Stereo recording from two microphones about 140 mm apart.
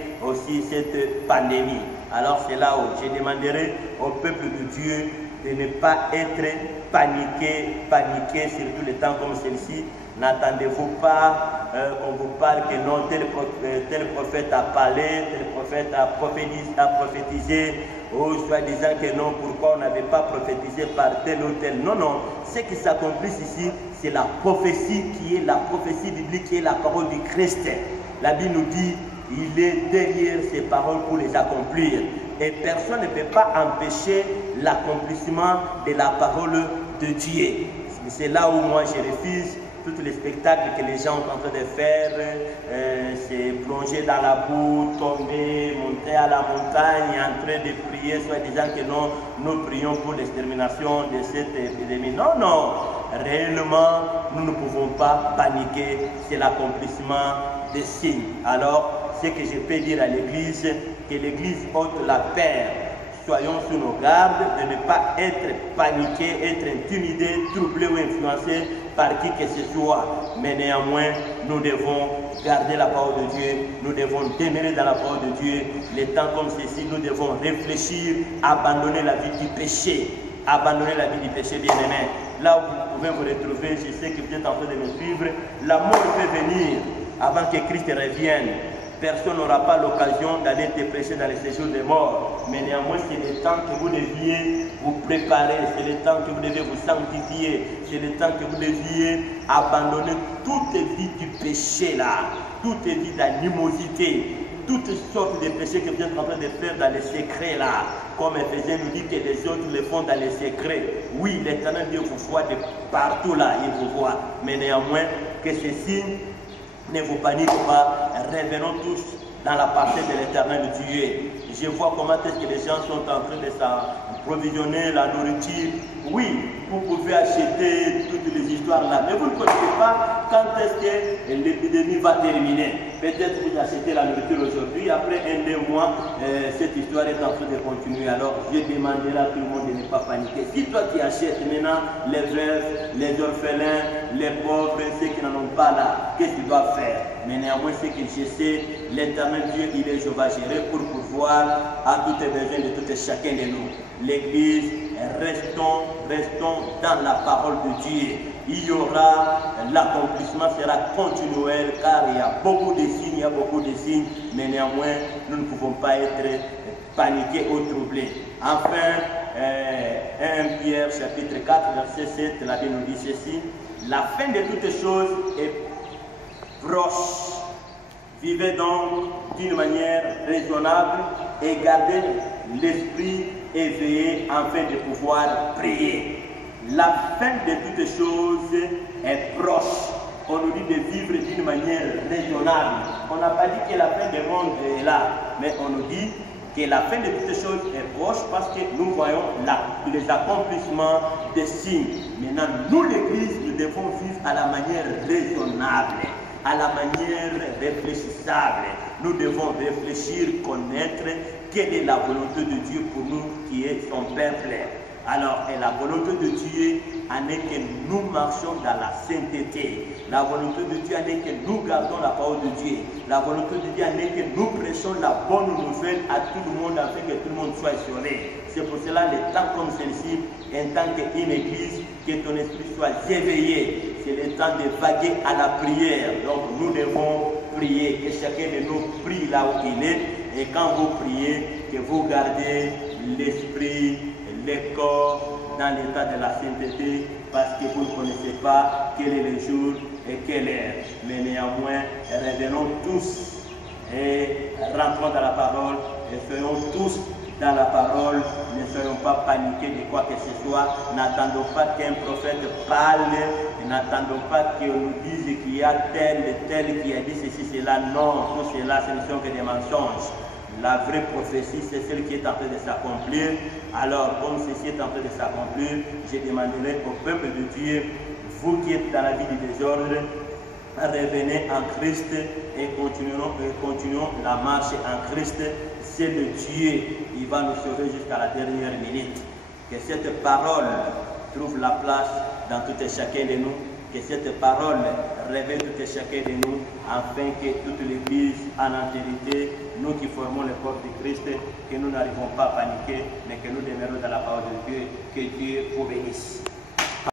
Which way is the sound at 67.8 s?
25° right (ahead or behind).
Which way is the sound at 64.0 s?
15° right (ahead or behind).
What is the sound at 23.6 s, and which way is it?
A man's voice, 15° right (ahead or behind).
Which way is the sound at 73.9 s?
20° right (ahead or behind).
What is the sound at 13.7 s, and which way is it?
A man's voice, 20° right (ahead or behind).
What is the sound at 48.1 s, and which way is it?
A man's voice, 15° right (ahead or behind).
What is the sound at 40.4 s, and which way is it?
A man's voice, 20° right (ahead or behind).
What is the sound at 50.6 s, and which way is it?
A man's voice, 15° right (ahead or behind).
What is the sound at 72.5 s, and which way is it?
A man's voice, 15° right (ahead or behind).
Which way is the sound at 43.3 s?
15° right (ahead or behind).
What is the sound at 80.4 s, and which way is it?
A man's voice, 15° right (ahead or behind).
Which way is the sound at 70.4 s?
15° right (ahead or behind).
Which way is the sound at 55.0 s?
15° right (ahead or behind).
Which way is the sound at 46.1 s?
20° right (ahead or behind).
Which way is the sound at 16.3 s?
15° right (ahead or behind).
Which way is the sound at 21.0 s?
20° right (ahead or behind).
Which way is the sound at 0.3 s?
20° right (ahead or behind).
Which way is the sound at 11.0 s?
15° right (ahead or behind).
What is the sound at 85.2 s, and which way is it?
A man's voice, 10° right (ahead or behind).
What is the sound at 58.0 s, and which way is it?
A man's voice, 25° right (ahead or behind).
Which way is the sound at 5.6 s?
20° right (ahead or behind).